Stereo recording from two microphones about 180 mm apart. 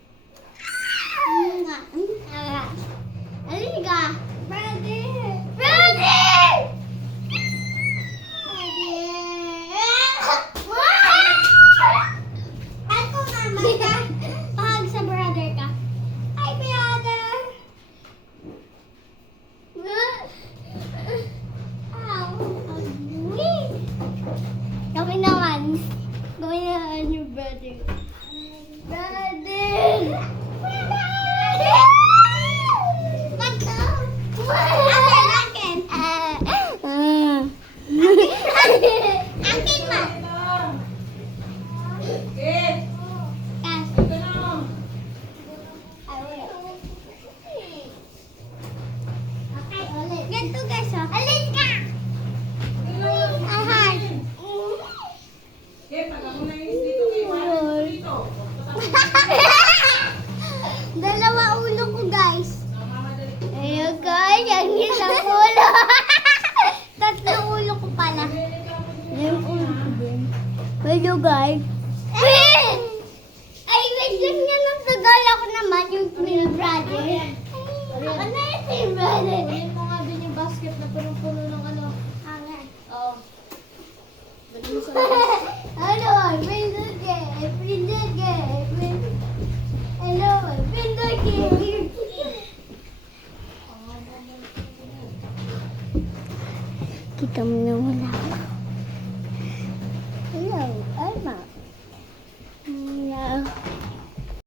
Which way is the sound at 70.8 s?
10° right (ahead or behind).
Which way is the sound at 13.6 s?
15° left (ahead or behind).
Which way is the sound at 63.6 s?
Centre (ahead or behind).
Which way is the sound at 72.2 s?
5° right (ahead or behind).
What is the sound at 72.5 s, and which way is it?
Babbling, 15° left (ahead or behind).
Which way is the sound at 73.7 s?
25° left (ahead or behind).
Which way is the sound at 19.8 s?
25° left (ahead or behind).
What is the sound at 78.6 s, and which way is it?
A child's voice, 10° right (ahead or behind).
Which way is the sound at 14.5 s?
Centre (ahead or behind).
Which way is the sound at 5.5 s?
5° right (ahead or behind).